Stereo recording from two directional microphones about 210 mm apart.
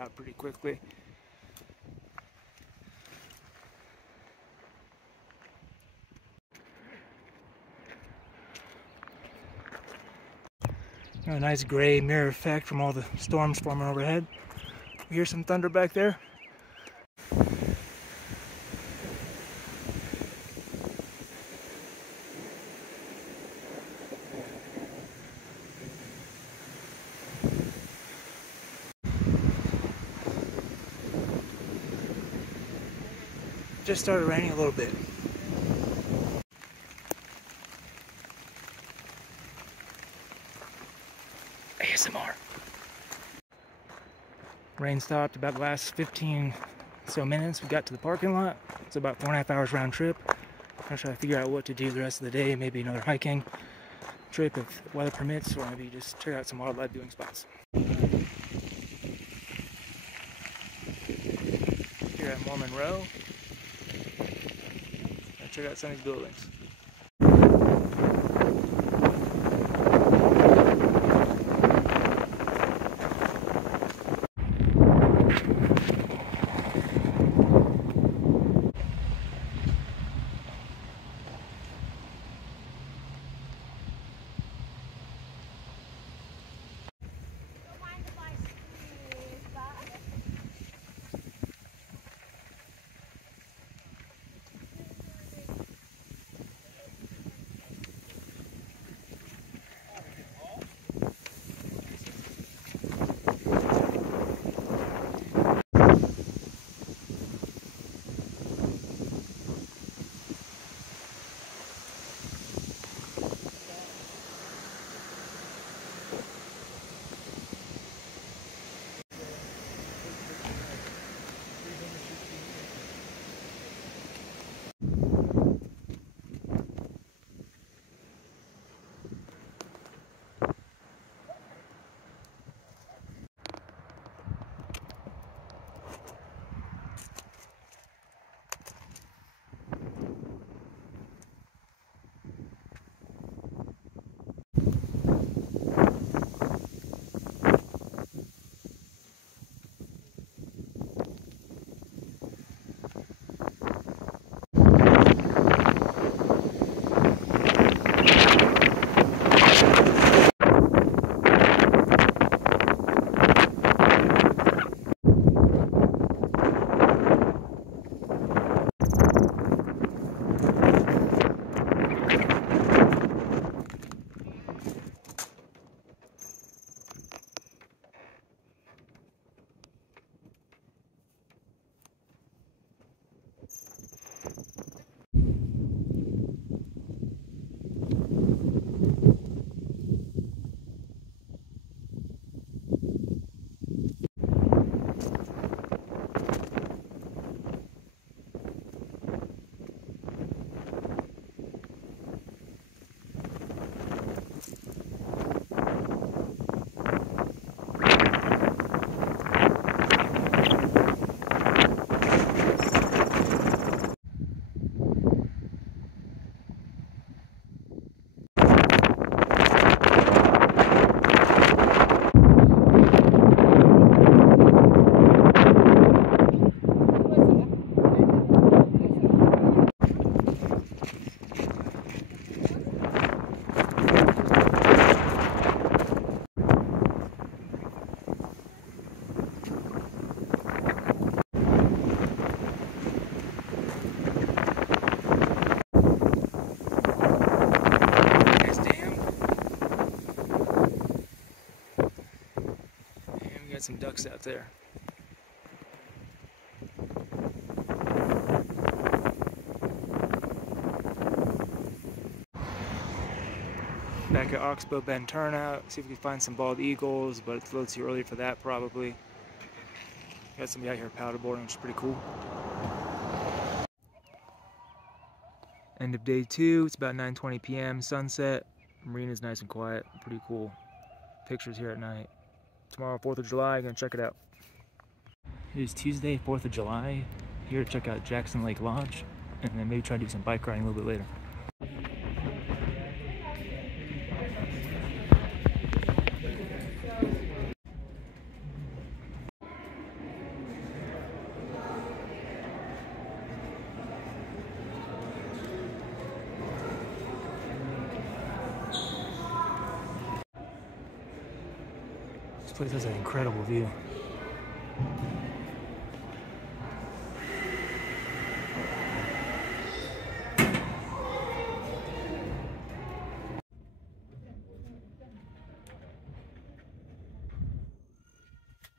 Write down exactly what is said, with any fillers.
out pretty quickly. A nice gray mirror effect from all the storms forming overhead. We hear some thunder back there. Just started raining a little bit. A S M R. Rain stopped about the last fifteen so minutes. We got to the parking lot. It's about four and a half hours round trip. I'm gonna try to figure out what to do the rest of the day. Maybe another hiking trip if weather permits, or maybe just check out some wildlife viewing spots. Here at Mormon Row. Check out some of these buildings. Got some ducks out there. Back at Oxbow Bend Turnout, see if we can find some bald eagles, but it's a little too early for that probably. Got somebody out here paddleboarding, which is pretty cool. End of day two, it's about nine twenty p m sunset. Marina's nice and quiet, pretty cool. Pictures here at night. Tomorrow, fourth of July, gonna check it out. It is Tuesday, fourth of July. Here to check out Jackson Lake Lodge, and then maybe try to do some bike riding a little bit later. This place has an incredible view.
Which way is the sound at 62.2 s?
5° left (ahead or behind).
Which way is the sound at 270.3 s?
Centre (ahead or behind).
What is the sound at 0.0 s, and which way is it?
Speech, centre (ahead or behind).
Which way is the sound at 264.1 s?
5° left (ahead or behind).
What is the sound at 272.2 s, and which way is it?
Waves, 5° right (ahead or behind).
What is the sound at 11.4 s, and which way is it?
Speech, 5° left (ahead or behind).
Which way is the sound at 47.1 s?
5° left (ahead or behind).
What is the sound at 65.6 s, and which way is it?
Speech, 5° left (ahead or behind).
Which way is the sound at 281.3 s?
5° left (ahead or behind).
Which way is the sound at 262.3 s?
20° right (ahead or behind).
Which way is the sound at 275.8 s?
5° left (ahead or behind).